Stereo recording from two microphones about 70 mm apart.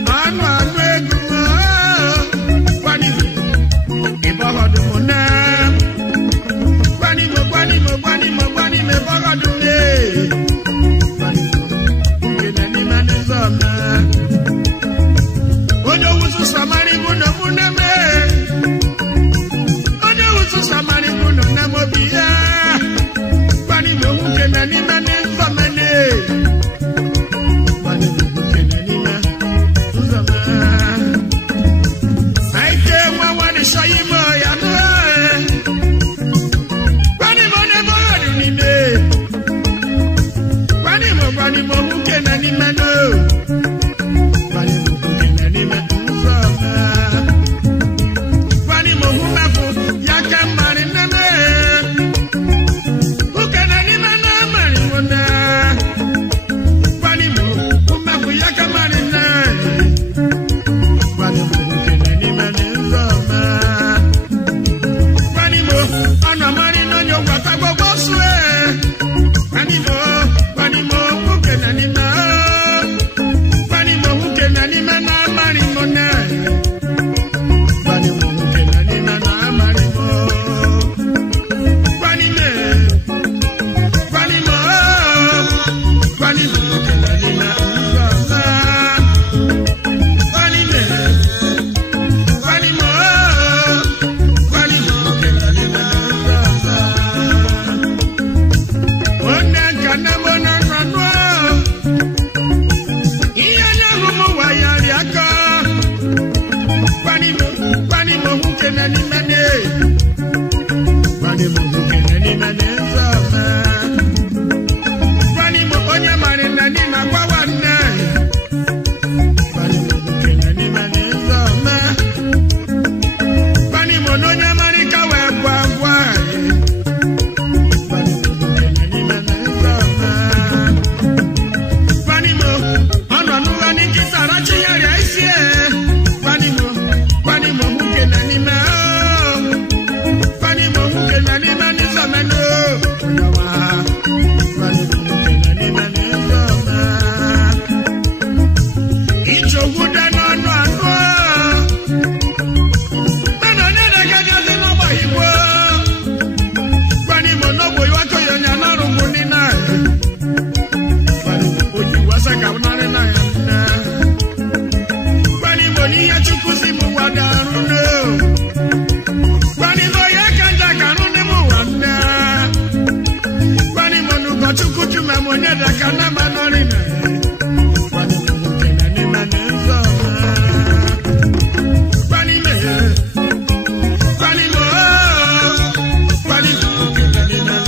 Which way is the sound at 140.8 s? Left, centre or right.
Right.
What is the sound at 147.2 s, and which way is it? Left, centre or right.
Music, right.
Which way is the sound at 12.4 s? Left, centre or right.
Right.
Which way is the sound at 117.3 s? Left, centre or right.
Right.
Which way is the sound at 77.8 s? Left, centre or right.
Right.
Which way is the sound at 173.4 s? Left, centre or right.
Right.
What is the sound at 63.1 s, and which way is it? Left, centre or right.
Music, right.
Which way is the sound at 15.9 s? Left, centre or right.
Right.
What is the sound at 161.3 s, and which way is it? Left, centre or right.
Music, right.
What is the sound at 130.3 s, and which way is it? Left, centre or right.
Music, right.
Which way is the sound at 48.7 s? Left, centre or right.
Right.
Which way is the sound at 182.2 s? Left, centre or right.
Right.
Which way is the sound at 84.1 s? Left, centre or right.
Right.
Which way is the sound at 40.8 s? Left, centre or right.
Right.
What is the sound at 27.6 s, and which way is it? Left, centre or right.
Music, right.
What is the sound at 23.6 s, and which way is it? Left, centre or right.
Music, right.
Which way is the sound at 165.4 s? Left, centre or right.
Right.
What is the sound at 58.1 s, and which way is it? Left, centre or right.
Music, right.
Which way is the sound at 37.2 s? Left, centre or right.
Right.